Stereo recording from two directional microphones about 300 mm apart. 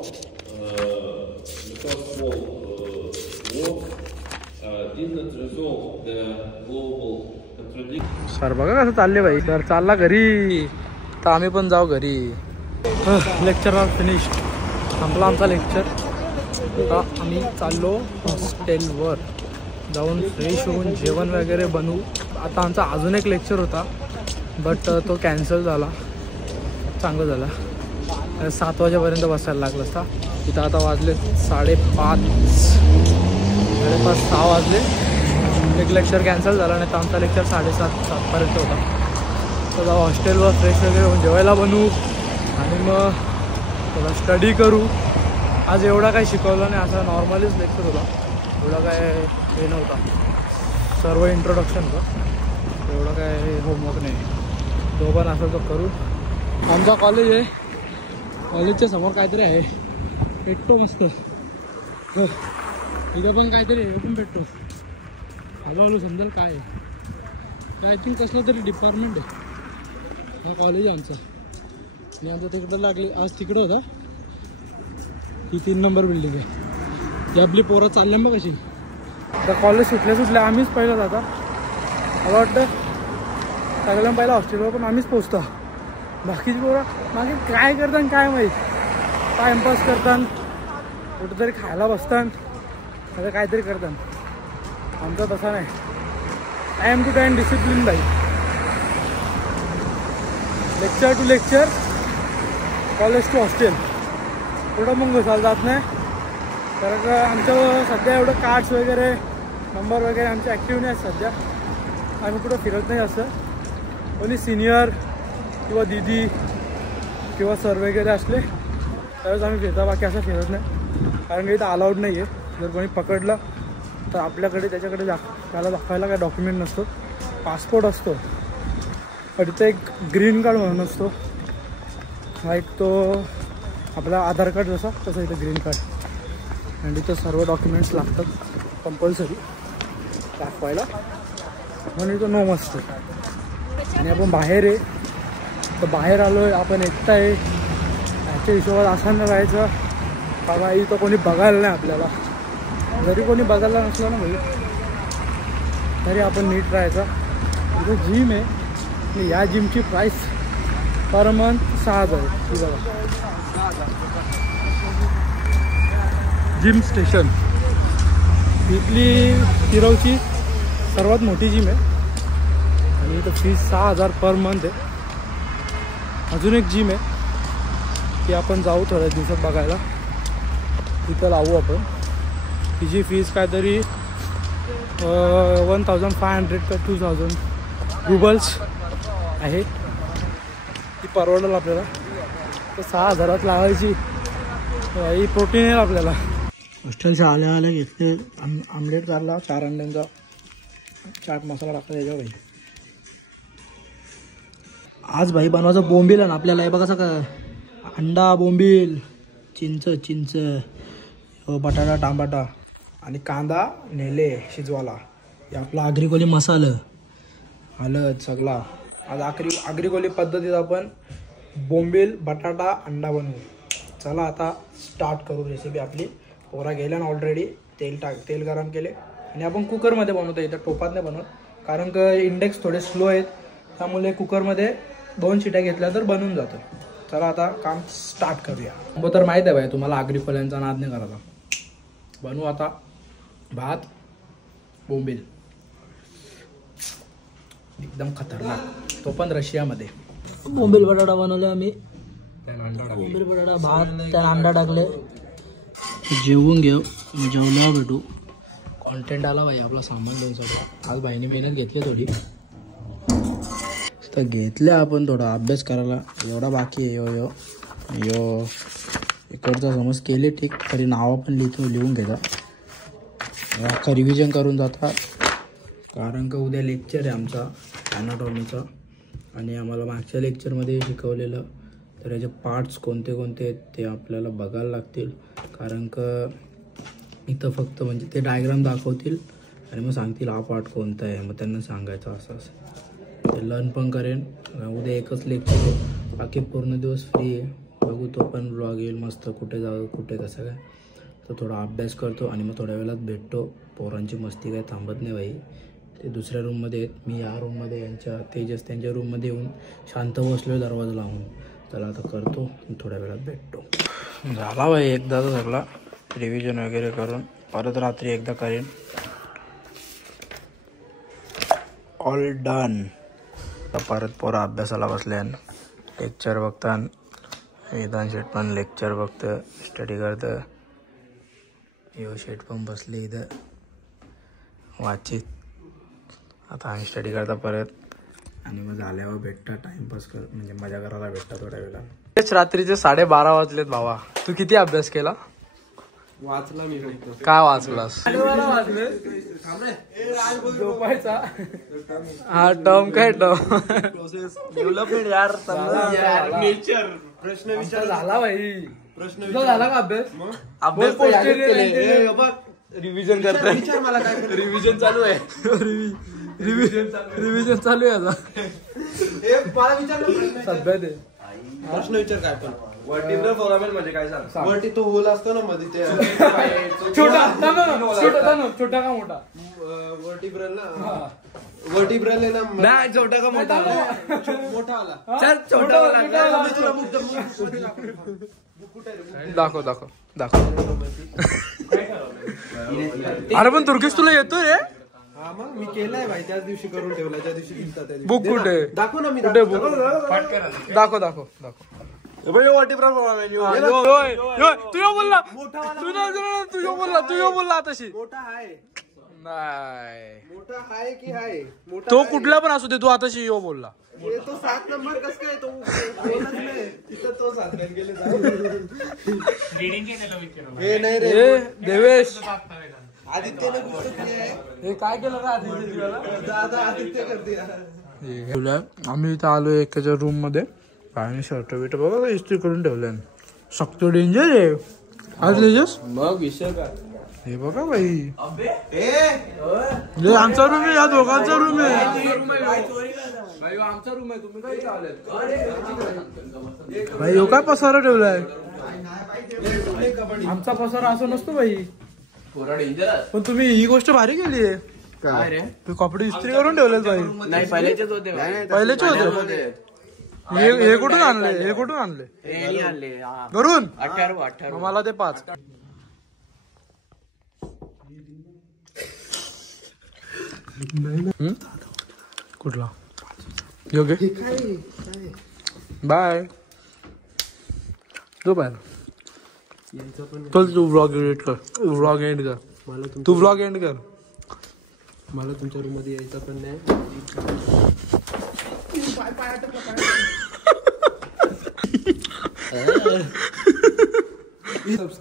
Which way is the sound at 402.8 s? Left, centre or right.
Centre.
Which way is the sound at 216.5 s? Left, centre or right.
Right.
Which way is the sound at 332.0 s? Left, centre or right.
Centre.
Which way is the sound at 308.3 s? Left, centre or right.
Centre.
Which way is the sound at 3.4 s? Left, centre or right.
Centre.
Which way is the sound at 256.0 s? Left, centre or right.
Centre.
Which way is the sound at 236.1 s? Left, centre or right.
Left.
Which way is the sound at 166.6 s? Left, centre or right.
Centre.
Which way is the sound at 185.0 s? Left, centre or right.
Centre.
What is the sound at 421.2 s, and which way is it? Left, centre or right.
Speech, centre.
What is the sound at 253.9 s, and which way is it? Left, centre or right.
A man's voice, centre.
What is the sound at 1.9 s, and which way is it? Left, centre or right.
Speech, centre.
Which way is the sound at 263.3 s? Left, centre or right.
Centre.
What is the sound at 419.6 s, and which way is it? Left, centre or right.
Speech, left.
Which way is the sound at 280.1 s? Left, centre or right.
Centre.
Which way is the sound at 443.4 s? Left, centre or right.
Right.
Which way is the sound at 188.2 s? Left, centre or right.
Centre.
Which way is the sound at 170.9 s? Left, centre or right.
Centre.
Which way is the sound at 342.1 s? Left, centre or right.
Centre.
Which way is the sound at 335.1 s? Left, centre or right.
Centre.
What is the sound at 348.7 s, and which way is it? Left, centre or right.
A man's voice, left.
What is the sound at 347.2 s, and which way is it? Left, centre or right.
A man's voice, centre.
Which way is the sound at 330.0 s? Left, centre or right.
Centre.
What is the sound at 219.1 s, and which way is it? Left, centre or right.
Speech, centre.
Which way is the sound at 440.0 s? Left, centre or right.
Centre.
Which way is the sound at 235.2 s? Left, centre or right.
Left.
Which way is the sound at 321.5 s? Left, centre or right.
Centre.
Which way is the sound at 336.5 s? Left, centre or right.
Centre.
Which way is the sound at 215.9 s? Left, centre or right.
Centre.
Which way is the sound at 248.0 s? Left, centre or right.
Centre.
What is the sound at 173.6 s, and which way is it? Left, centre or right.
Speech, centre.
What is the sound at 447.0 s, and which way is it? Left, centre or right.
Speech, centre.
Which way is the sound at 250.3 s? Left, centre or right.
Centre.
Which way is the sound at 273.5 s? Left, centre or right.
Centre.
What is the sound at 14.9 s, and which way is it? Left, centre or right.
Speech, centre.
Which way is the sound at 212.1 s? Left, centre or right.
Centre.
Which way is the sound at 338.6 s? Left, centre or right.
Left.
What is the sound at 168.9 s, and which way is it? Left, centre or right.
Speech, right.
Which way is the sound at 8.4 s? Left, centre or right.
Centre.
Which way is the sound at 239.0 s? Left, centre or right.
Centre.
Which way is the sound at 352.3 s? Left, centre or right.
Right.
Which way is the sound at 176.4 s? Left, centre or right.
Centre.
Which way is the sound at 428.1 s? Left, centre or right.
Centre.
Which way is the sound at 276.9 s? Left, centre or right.
Centre.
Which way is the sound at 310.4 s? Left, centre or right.
Centre.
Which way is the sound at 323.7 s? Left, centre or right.
Centre.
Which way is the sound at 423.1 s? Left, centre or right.
Right.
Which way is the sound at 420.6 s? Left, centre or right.
Right.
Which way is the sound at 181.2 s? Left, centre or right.
Centre.